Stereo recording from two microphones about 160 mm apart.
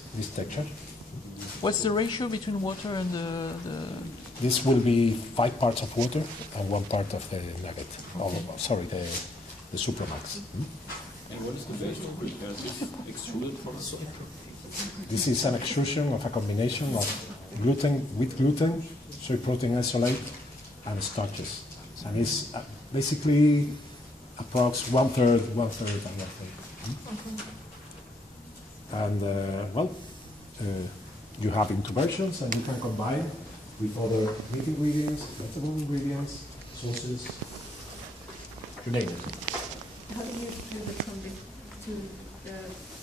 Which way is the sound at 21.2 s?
40° left (ahead or behind).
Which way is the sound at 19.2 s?
25° left (ahead or behind).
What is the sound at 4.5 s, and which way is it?
Speech, 35° left (ahead or behind).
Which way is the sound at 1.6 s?
25° left (ahead or behind).